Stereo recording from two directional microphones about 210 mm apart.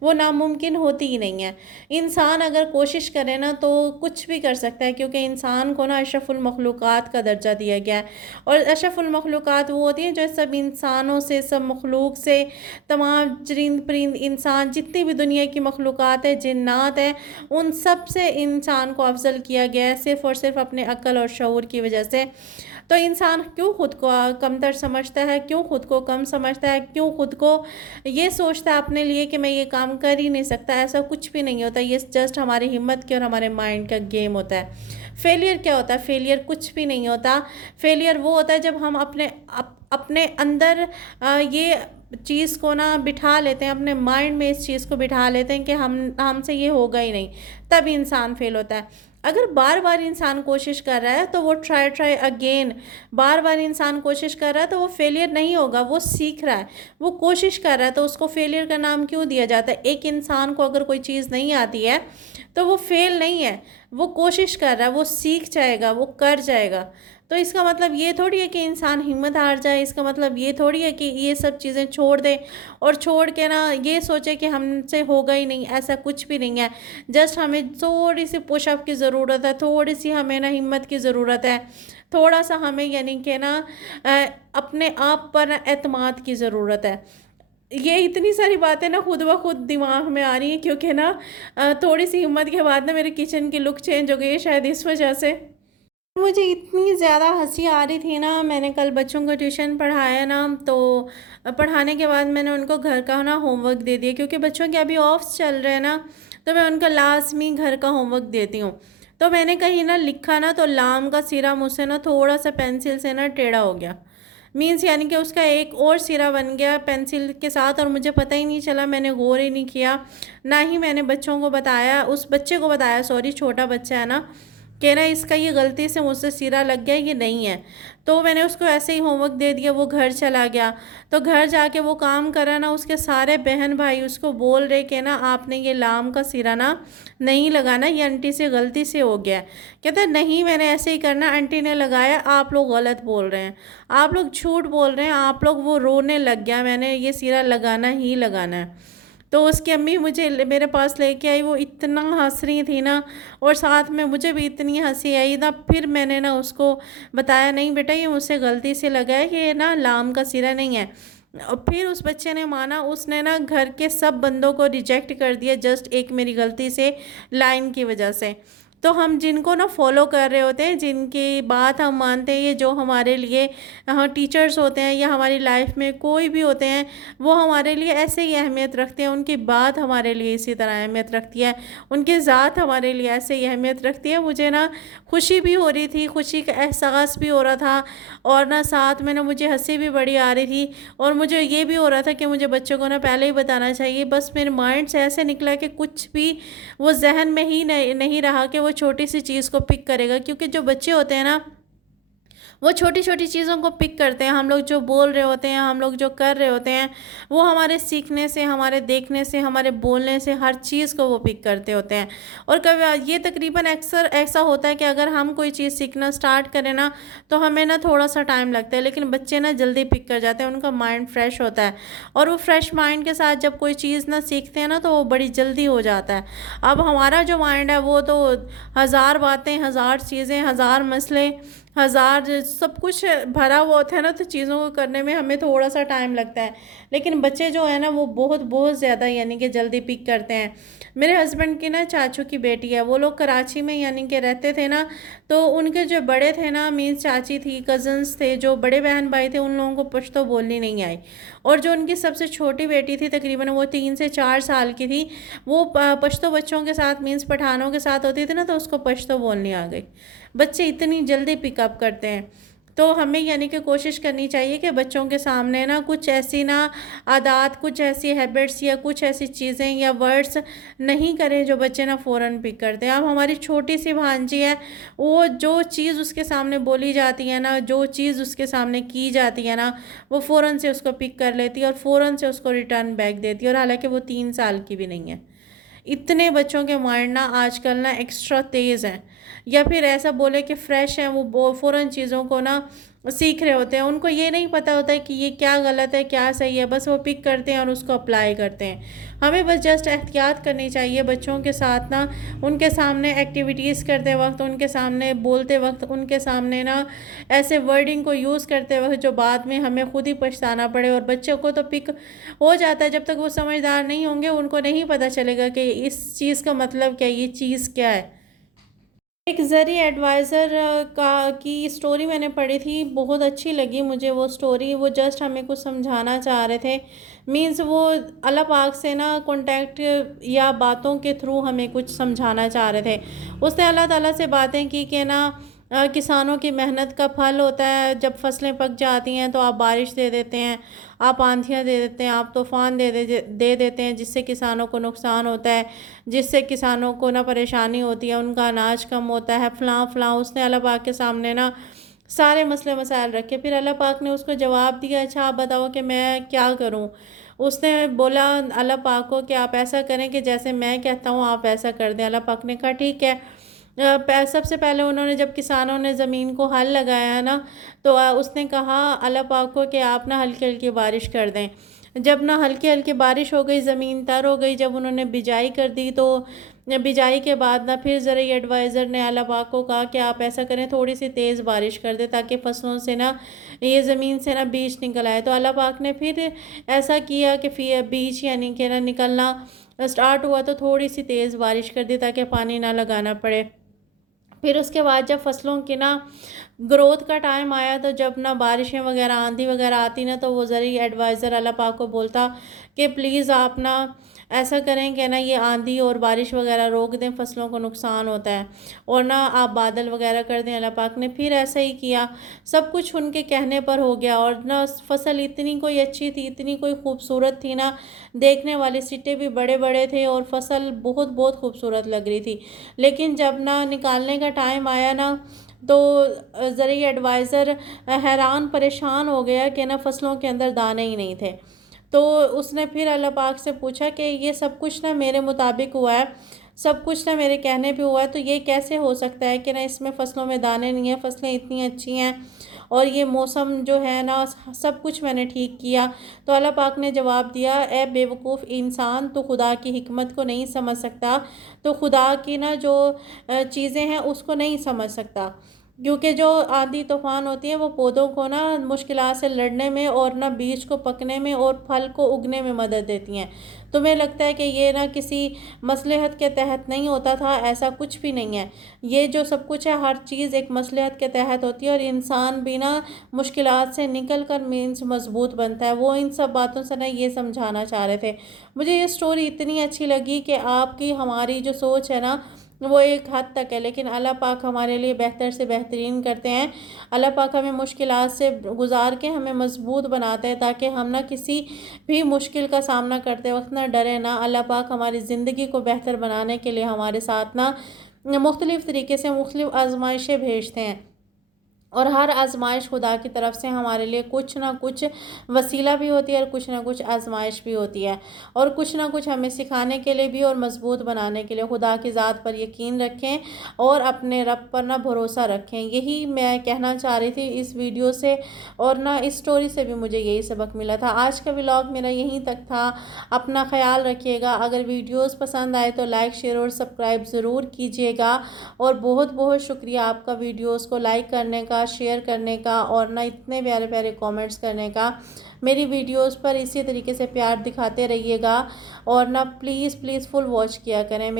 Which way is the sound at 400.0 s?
35° right (ahead or behind).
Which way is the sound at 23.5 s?
40° right (ahead or behind).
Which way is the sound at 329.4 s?
35° right (ahead or behind).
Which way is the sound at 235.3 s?
40° right (ahead or behind).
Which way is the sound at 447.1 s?
25° right (ahead or behind).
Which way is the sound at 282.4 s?
45° right (ahead or behind).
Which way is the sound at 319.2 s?
30° right (ahead or behind).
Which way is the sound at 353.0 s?
35° right (ahead or behind).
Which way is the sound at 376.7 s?
35° right (ahead or behind).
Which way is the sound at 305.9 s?
40° right (ahead or behind).